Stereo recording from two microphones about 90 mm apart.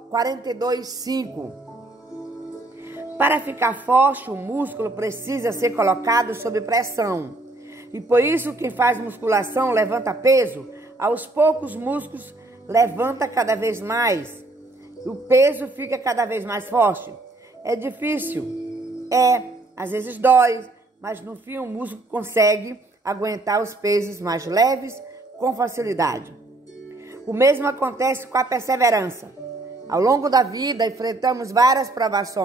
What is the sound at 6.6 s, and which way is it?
A woman's voice, 35° right (ahead or behind).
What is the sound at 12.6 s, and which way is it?
A woman's voice, 30° right (ahead or behind).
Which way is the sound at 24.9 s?
35° right (ahead or behind).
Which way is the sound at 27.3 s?
25° right (ahead or behind).